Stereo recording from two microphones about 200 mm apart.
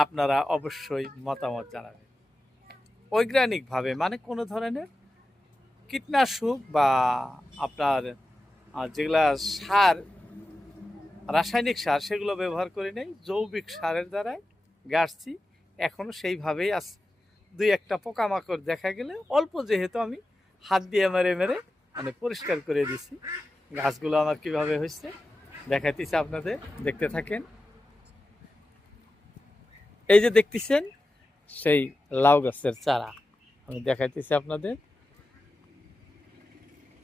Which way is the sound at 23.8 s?
Centre (ahead or behind).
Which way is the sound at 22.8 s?
15° right (ahead or behind).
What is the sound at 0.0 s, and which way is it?
Speech, centre (ahead or behind).